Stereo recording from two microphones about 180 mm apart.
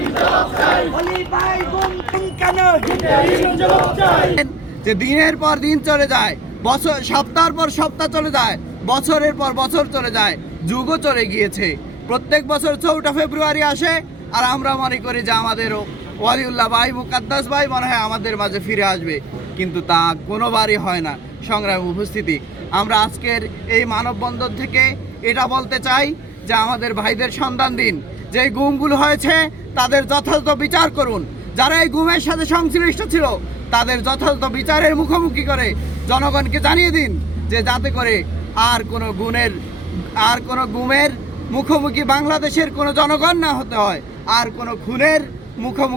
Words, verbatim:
যে দিনের পর দিন চলে যায়, বছর সপ্তাহের পর সপ্তাহ চলে যায়, বছরের পর বছর চলে যায়, যুগও চলে গিয়েছে। প্রত্যেক বছর চৌঠা ফেব্রুয়ারি আসে আর আমরা মনে করি যে আমাদেরও ওয়ালিউল্লাহ ভাই, মুকাদ্দাস ভাই মনে হয় আমাদের মাঝে ফিরে আসবে, কিন্তু তা কোনোবারই হয় না। সংগ্রাম উপস্থিতি, আমরা আজকের এই মানববন্ধন থেকে এটা বলতে চাই যে আমাদের ভাইদের সন্ধান দিন, যে গুমগুলো হয়েছে তাদের যথাযথ বিচার করুন। যারা এই গুমের সাথে সংশ্লিষ্ট ছিল তাদের যথাযথ বিচারের মুখোমুখি করে জনগণকে জানিয়ে দিন, যে যাতে করে আর কোনো গুণের আর কোনো গুমের মুখোমুখি বাংলাদেশের কোনো জনগণ না হতে হয়, আর কোনো খুনের মুখোমুখি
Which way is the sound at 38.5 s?
15° left (ahead or behind).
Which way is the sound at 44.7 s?
20° left (ahead or behind).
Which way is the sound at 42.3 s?
15° left (ahead or behind).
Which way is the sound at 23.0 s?
15° left (ahead or behind).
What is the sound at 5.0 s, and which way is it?
A man's voice, 20° left (ahead or behind).